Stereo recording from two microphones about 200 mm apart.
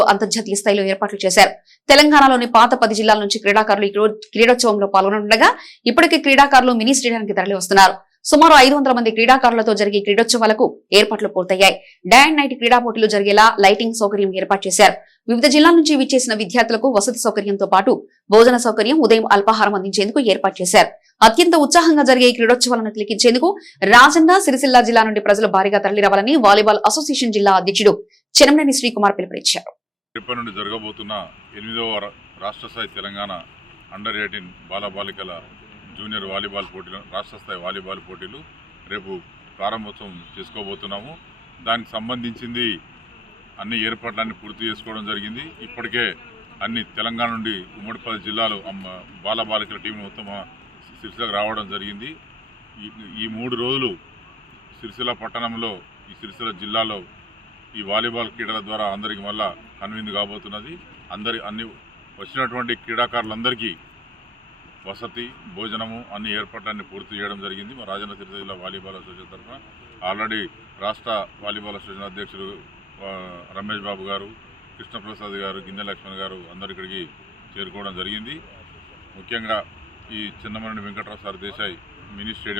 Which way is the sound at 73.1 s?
5° left (ahead or behind).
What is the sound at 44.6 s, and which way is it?
A man's voice, 20° right (ahead or behind).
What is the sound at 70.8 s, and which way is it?
Speech, 20° right (ahead or behind).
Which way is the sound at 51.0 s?
20° right (ahead or behind).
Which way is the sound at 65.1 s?
20° right (ahead or behind).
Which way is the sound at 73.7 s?
20° right (ahead or behind).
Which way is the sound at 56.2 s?
20° right (ahead or behind).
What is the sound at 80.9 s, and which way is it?
Speech, 20° right (ahead or behind).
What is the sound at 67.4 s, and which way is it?
Speech, 20° right (ahead or behind).